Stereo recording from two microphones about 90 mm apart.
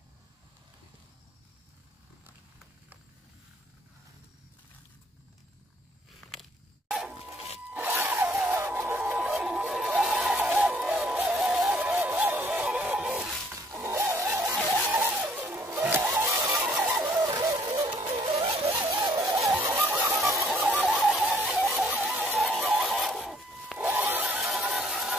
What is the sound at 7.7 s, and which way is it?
Zipper, 25° right (ahead or behind).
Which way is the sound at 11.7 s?
25° right (ahead or behind).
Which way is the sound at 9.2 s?
5° right (ahead or behind).